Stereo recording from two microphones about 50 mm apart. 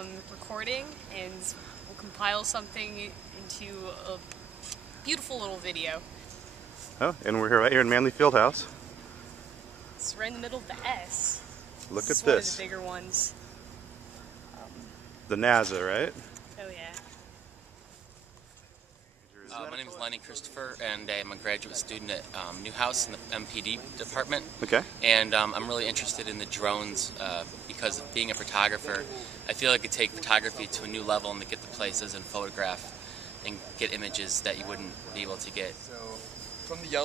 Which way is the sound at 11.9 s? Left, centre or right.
Left.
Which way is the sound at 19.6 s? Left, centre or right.
Centre.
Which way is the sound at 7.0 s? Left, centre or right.
Left.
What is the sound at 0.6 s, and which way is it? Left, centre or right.
Speech, centre.